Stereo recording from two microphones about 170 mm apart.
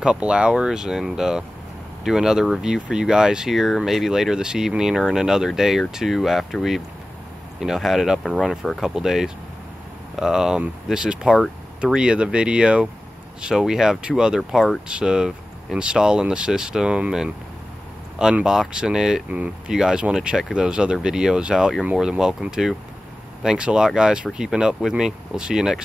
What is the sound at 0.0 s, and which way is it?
Speech, 5° right (ahead or behind).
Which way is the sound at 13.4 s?
5° right (ahead or behind).